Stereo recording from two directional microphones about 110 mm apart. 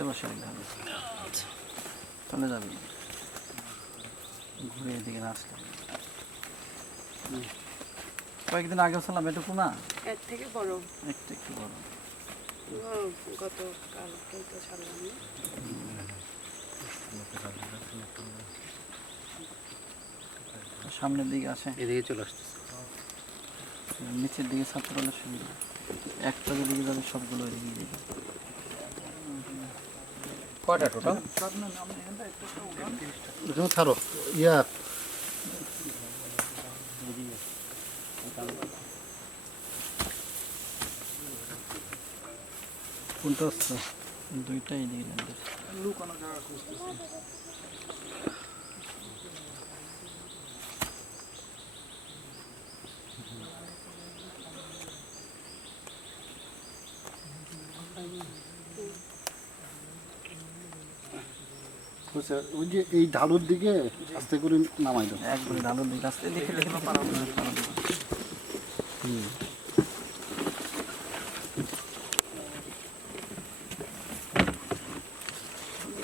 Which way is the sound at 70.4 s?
10° left (ahead or behind).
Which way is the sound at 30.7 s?
Centre (ahead or behind).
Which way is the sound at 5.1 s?
25° right (ahead or behind).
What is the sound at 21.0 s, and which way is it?
Speech, 20° right (ahead or behind).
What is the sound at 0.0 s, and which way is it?
Wild animals, 15° right (ahead or behind).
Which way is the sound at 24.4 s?
20° right (ahead or behind).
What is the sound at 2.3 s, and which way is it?
Speech, 25° right (ahead or behind).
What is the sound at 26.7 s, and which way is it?
Speech, 35° right (ahead or behind).